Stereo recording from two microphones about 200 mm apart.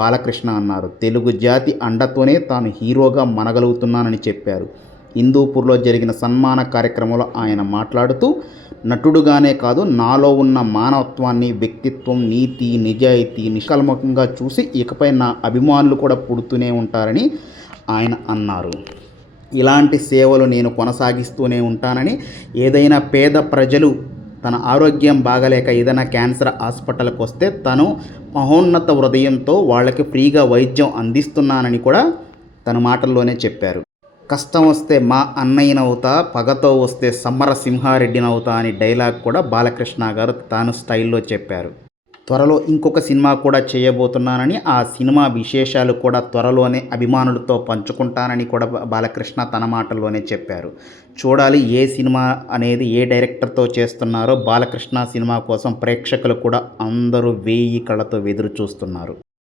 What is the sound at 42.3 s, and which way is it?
Speech, 20° left (ahead or behind).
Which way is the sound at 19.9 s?
20° left (ahead or behind).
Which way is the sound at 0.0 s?
20° left (ahead or behind).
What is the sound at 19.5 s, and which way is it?
Speech, 20° left (ahead or behind).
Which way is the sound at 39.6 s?
10° left (ahead or behind).